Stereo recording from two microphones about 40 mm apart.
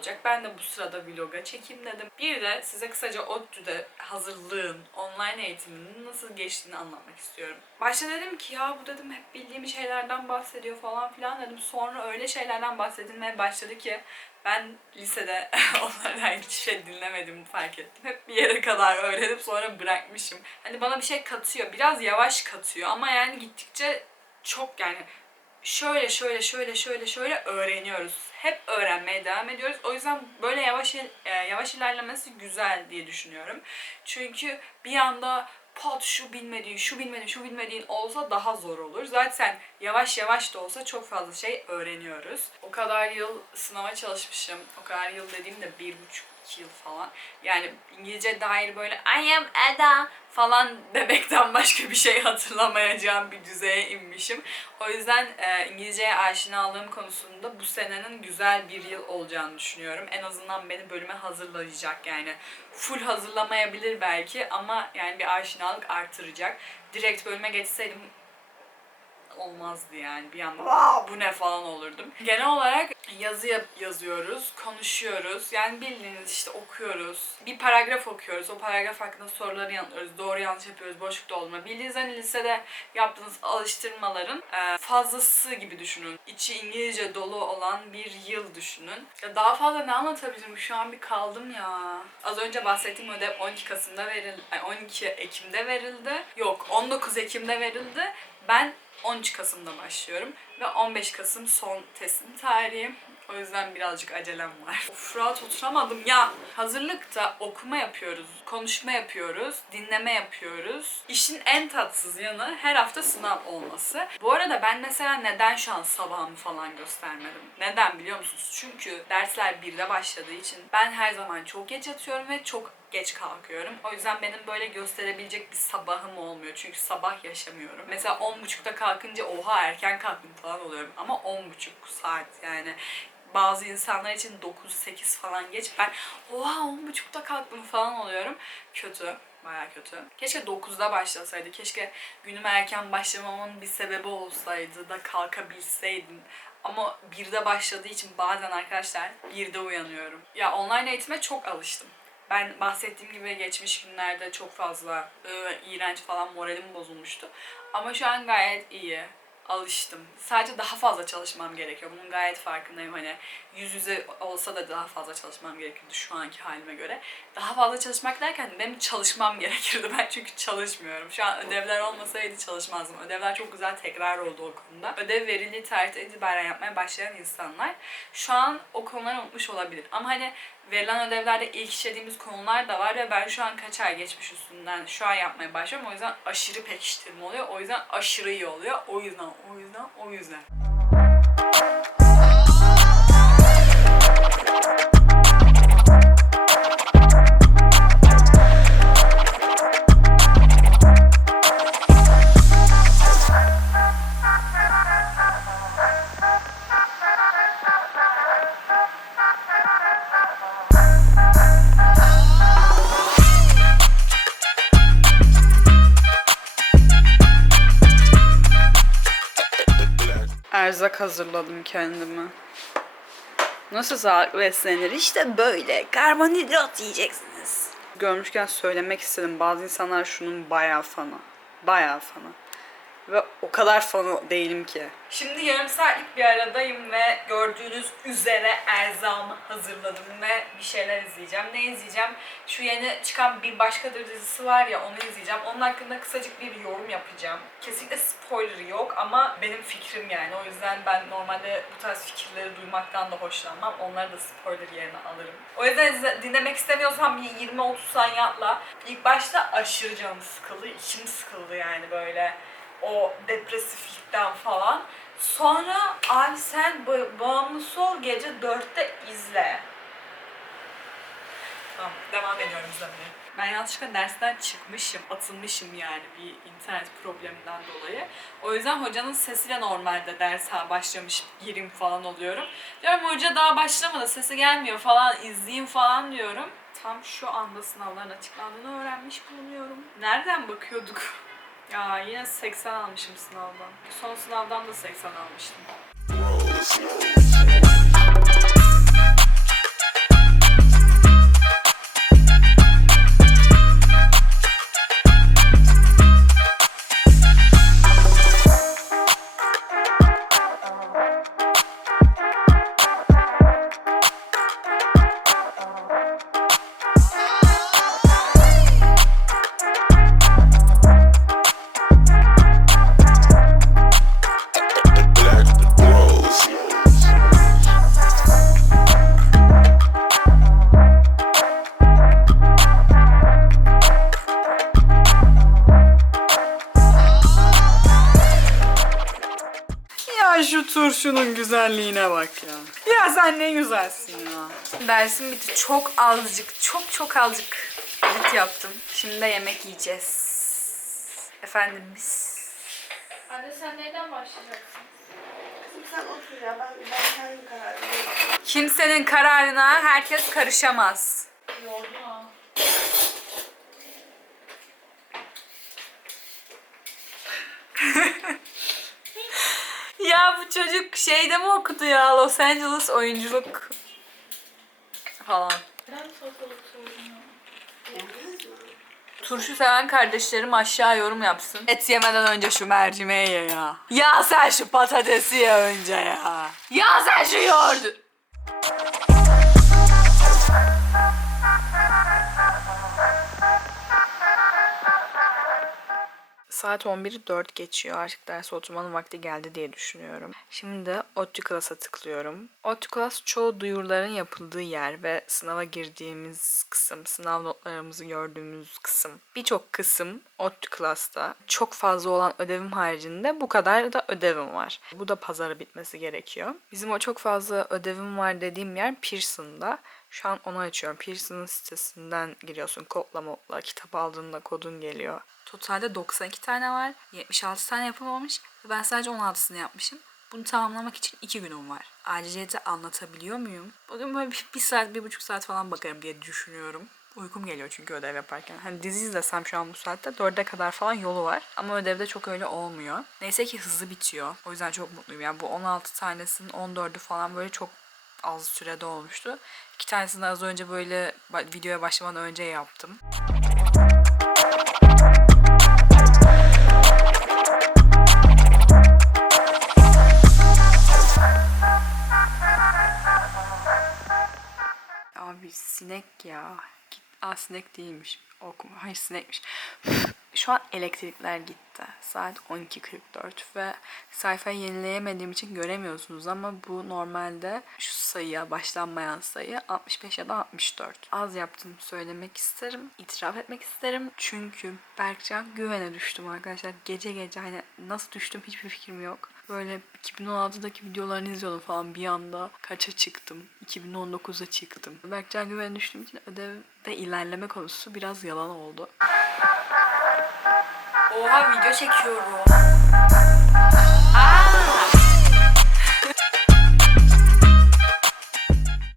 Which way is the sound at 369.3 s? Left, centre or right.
Centre.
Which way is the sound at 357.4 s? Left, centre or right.
Centre.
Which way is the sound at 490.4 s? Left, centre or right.
Left.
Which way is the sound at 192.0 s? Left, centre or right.
Centre.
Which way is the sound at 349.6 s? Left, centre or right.
Centre.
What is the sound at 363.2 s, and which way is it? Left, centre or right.
Cutlery, right.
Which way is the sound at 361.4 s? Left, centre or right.
Right.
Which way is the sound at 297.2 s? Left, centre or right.
Centre.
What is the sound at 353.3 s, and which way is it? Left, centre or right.
A woman's voice, right.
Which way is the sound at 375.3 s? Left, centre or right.
Centre.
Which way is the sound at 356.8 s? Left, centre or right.
Centre.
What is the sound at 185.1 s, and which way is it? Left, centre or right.
Speech, centre.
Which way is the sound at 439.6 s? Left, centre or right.
Centre.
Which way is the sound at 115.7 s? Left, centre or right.
Centre.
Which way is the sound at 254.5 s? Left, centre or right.
Centre.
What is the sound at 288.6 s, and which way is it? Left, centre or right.
A woman's voice, centre.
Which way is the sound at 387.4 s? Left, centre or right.
Centre.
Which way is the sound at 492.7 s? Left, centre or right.
Left.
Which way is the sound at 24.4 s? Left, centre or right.
Centre.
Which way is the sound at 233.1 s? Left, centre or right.
Centre.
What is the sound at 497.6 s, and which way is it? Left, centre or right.
Speech, left.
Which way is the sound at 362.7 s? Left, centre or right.
Centre.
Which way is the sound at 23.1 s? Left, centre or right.
Centre.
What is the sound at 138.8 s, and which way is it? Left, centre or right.
Speech, centre.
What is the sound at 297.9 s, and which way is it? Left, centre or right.
Music, centre.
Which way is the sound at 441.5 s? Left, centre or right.
Centre.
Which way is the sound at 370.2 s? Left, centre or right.
Centre.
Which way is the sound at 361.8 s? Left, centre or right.
Centre.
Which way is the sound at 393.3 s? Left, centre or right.
Centre.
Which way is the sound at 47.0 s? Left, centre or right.
Centre.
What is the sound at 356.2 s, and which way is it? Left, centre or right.
A woman's voice, centre.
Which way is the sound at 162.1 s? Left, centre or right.
Centre.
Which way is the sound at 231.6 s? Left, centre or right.
Centre.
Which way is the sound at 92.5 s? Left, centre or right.
Centre.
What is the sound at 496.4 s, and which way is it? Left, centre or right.
Speech, left.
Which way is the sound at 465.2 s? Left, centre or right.
Centre.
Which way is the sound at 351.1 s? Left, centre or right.
Centre.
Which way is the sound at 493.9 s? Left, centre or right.
Centre.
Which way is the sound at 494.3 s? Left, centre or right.
Left.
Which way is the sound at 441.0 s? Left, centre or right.
Left.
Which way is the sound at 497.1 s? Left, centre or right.
Centre.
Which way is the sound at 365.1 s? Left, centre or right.
Right.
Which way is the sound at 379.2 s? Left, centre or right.
Centre.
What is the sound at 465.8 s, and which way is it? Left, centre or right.
Speech, centre.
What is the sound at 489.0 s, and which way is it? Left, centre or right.
Speech, centre.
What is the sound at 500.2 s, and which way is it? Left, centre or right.
Music, centre.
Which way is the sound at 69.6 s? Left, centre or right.
Centre.